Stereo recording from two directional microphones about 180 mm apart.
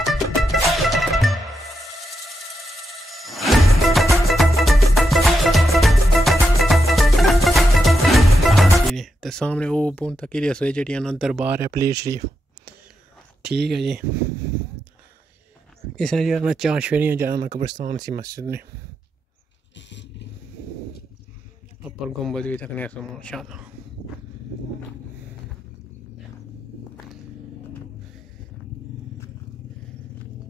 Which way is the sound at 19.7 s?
80° left.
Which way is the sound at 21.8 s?
5° right (ahead or behind).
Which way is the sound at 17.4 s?
20° right (ahead or behind).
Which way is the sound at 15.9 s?
Centre (ahead or behind).